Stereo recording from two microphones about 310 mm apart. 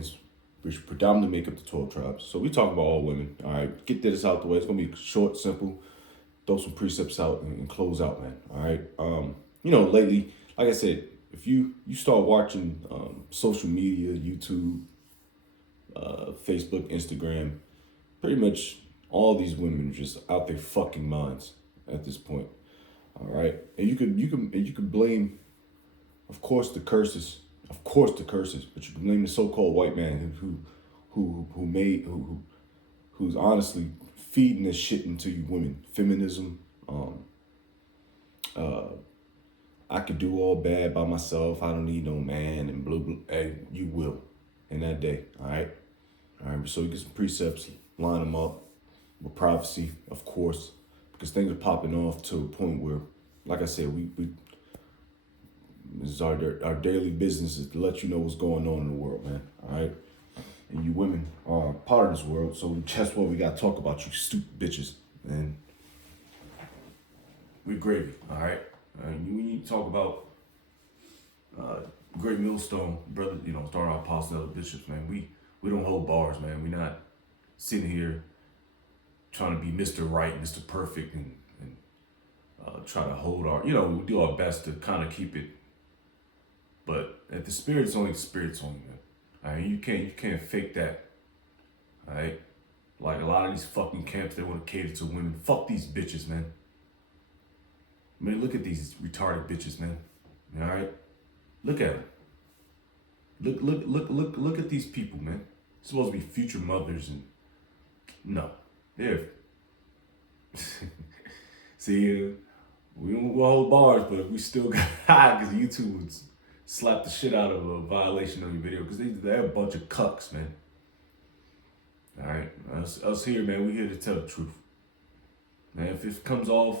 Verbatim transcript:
predominantly make up the twelve tribes. So we talk about all women. All right, get this out the way. It's gonna be short, simple. Throw some precepts out and, and close out, man. All right. Um, you know, lately, like I said, if you you start watching um, social media, YouTube, uh, Facebook, Instagram, pretty much all these women are just out their fucking minds at this point. All right, and you could you can you could blame, of course, the curses. Of course, the curses, but you can blame the so-called white man who, who, who made, who, who, who's honestly feeding this shit into you women. Feminism. Um, uh, I could do all bad by myself. I don't need no man and blah blah. Hey, you will, in that day. All right, all right. So you get some precepts, line them up with prophecy, of course, because things are popping off to a point where, like I said, we we. This is our, our daily business is to let you know what's going on in the world, man. All right? And you women are part of this world, so guess what? We got to talk about you stupid bitches. And we're gravy, all right? And we need to talk about uh, Great Millstone, brother, you know, start our apostles, other bishops, man. We, we don't hold bars, man. We're not sitting here trying to be Mister Right, Mister Perfect, and, and uh, try to hold our, you know, we do our best to kind of keep it. But at the spirit's only, the spirit's only, man. All right, you can't, you can't fake that. All right, like a lot of these fucking camps, they want to cater to women. Fuck these bitches, man. I mean, look at these retarded bitches, man. All right, look at them. Look, look, look, look, look at these people, man. They're supposed to be future mothers, and no, they're. See, uh, we don't hold bars, but we still got high because YouTube was. Slap the shit out of a violation on your video because they, they're a bunch of cucks, man. All right, us, us here, man, we here to tell the truth. Man, if it comes off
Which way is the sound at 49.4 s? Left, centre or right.
Centre.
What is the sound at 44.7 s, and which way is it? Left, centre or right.
Speech, right.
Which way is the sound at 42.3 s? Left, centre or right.
Right.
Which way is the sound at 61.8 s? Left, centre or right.
Right.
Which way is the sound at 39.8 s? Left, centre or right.
Right.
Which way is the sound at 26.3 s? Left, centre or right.
Right.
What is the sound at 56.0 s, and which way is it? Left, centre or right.
Speech, right.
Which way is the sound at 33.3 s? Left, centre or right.
Centre.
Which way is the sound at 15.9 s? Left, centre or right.
Right.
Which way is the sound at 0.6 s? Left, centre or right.
Centre.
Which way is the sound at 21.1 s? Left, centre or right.
Right.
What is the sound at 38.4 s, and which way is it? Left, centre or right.
Tick-tock, right.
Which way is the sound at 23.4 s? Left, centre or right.
Right.